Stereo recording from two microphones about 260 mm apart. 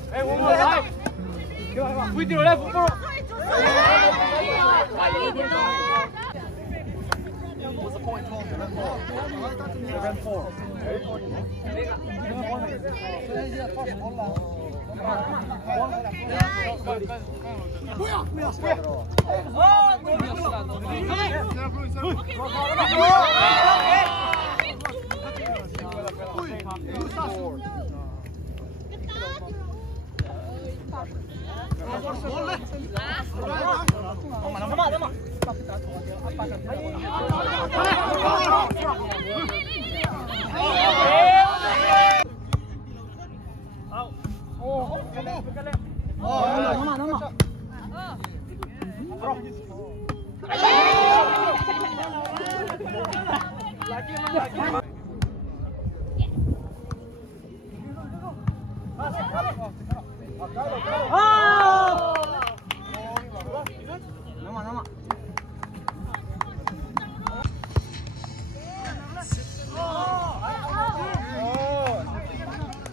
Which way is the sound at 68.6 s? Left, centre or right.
Left.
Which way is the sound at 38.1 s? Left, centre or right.
Centre.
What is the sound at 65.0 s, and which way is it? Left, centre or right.
Chop, centre.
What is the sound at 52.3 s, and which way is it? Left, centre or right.
Run, right.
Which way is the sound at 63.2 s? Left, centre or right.
Left.